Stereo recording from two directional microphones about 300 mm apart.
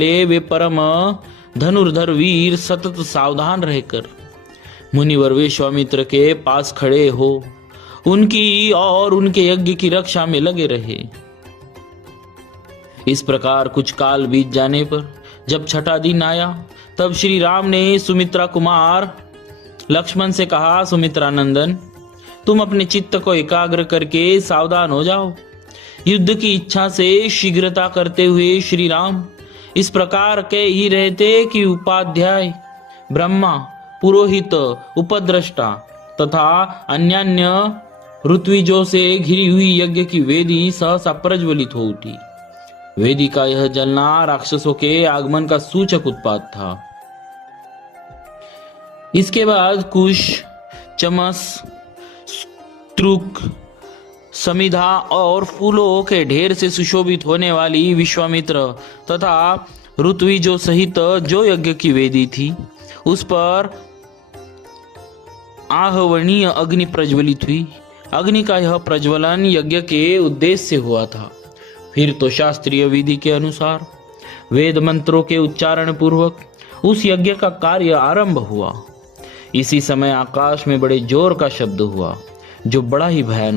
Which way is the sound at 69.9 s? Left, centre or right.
Left.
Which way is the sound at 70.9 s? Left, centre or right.
Left.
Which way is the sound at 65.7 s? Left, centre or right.
Left.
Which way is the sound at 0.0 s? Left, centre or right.
Left.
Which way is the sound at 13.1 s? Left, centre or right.
Centre.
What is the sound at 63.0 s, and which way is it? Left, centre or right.
Speech, left.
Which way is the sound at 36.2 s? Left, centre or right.
Centre.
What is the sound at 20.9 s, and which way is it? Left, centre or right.
A man's voice, left.